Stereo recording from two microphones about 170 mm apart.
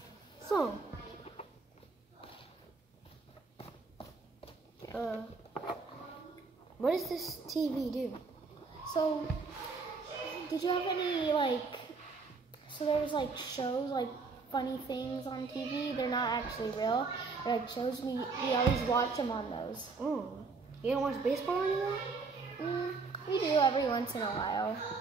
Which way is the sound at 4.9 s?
Centre (ahead or behind).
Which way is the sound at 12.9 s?
30° left (ahead or behind).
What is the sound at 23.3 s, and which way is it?
A woman's voice, 25° left (ahead or behind).